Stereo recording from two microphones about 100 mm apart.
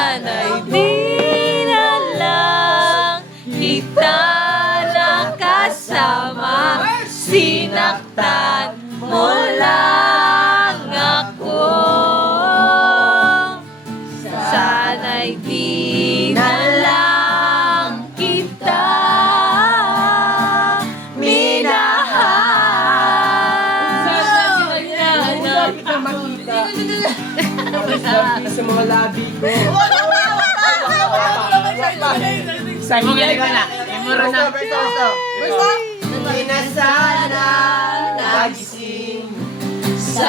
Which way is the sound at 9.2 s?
30° left (ahead or behind).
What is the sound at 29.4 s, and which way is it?
A child's voice, 30° left (ahead or behind).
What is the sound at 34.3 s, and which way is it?
Speech, 5° left (ahead or behind).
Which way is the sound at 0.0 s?
5° right (ahead or behind).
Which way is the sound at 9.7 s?
5° left (ahead or behind).